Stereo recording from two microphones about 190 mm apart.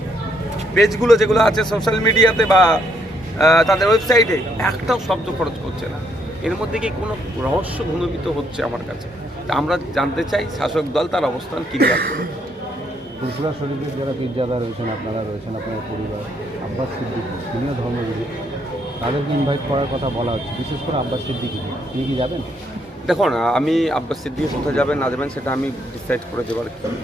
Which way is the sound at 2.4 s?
5° left (ahead or behind).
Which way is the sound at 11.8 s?
55° right (ahead or behind).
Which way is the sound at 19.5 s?
30° right (ahead or behind).